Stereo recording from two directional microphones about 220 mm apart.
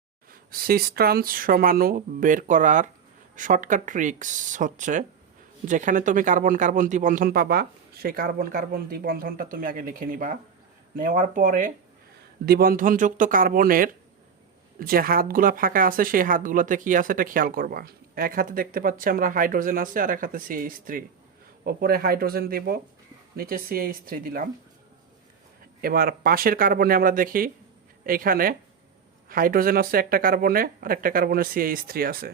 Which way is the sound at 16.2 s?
40° right (ahead or behind).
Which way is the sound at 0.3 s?
40° right (ahead or behind).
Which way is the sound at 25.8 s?
40° right (ahead or behind).